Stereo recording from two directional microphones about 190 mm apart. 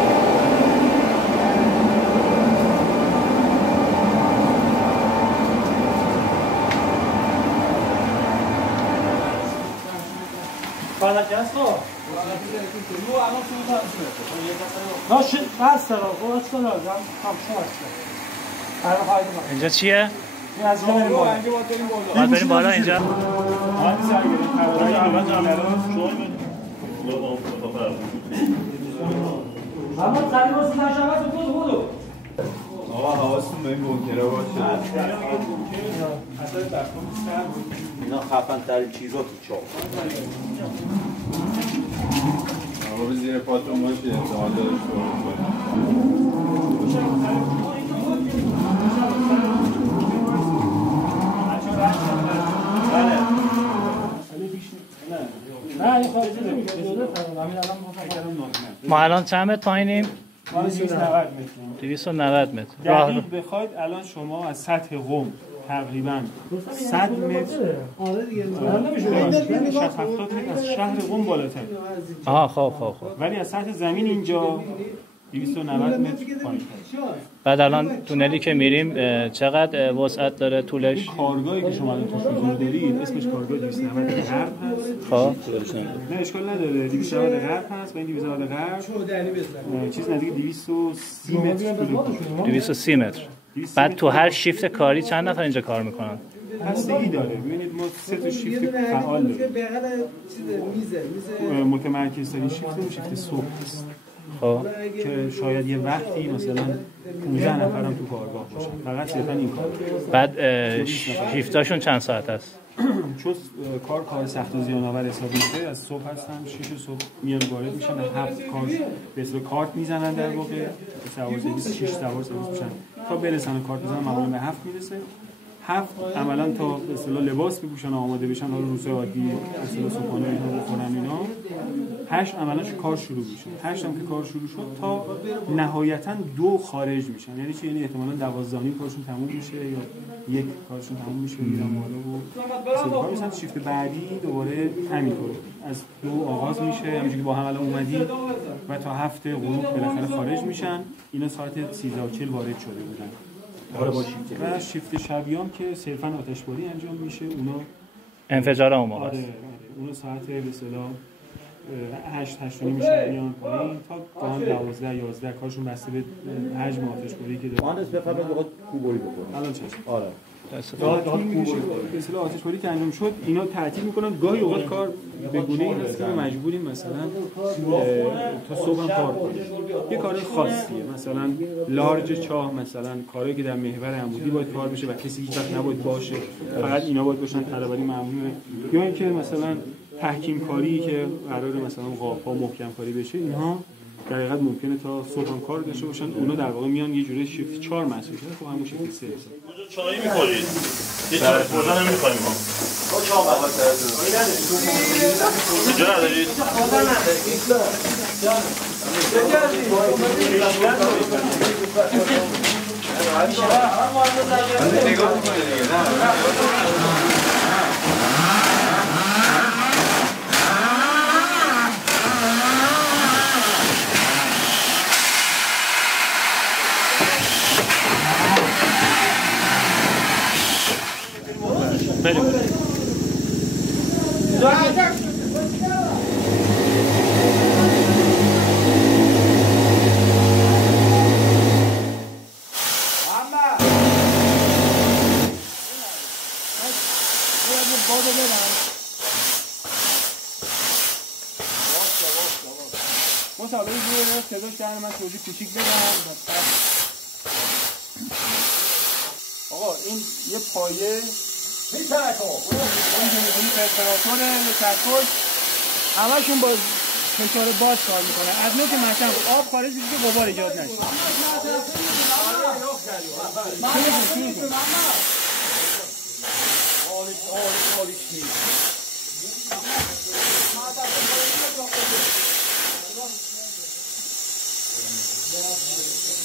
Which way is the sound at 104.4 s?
5° left (ahead or behind).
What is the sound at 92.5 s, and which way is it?
A man's voice, centre (ahead or behind).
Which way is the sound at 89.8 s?
15° left (ahead or behind).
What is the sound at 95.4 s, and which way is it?
A man's voice, centre (ahead or behind).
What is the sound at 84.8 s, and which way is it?
A man's voice, 5° right (ahead or behind).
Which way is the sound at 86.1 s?
15° left (ahead or behind).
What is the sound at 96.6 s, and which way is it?
Speech, 15° left (ahead or behind).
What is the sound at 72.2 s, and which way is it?
A man's voice, 5° right (ahead or behind).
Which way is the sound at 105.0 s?
15° left (ahead or behind).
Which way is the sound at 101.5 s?
10° left (ahead or behind).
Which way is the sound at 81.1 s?
25° left (ahead or behind).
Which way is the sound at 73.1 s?
10° left (ahead or behind).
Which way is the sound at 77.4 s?
5° right (ahead or behind).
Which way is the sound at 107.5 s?
15° left (ahead or behind).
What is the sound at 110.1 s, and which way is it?
Speech, 5° left (ahead or behind).